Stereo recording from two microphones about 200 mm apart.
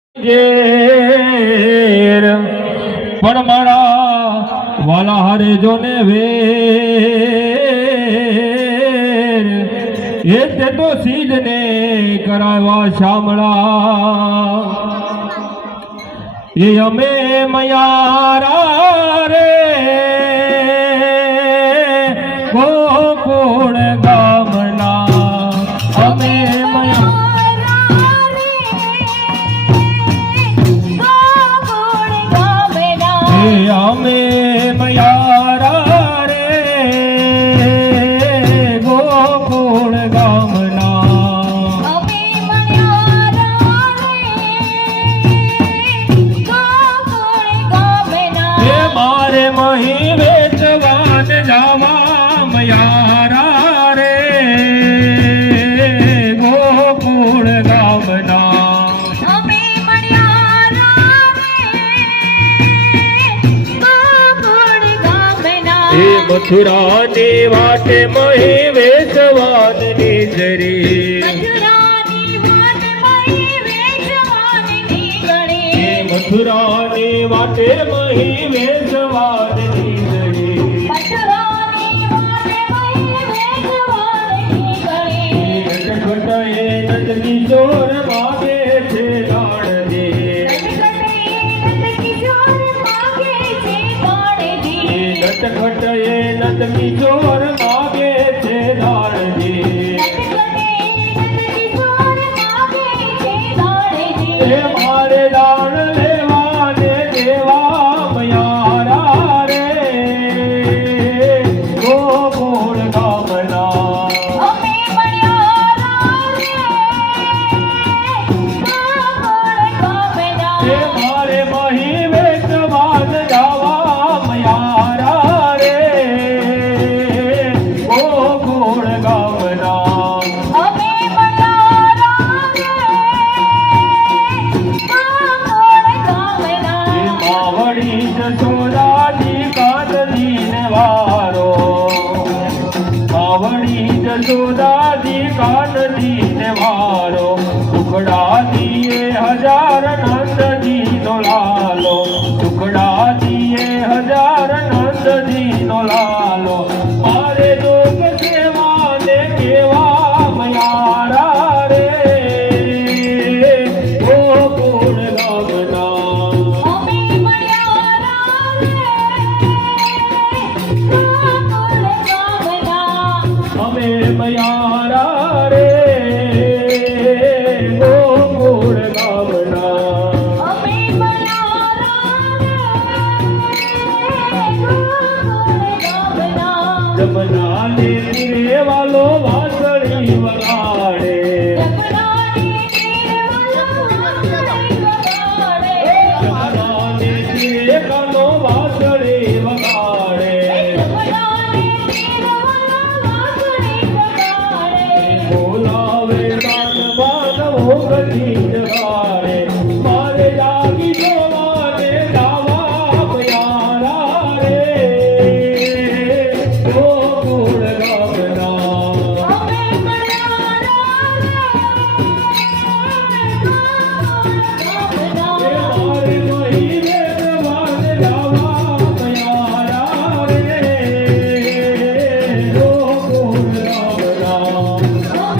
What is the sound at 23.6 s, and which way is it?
Music, 10° right (ahead or behind).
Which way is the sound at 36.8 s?
15° right (ahead or behind).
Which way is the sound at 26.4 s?
20° right (ahead or behind).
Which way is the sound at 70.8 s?
50° left (ahead or behind).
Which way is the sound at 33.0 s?
15° right (ahead or behind).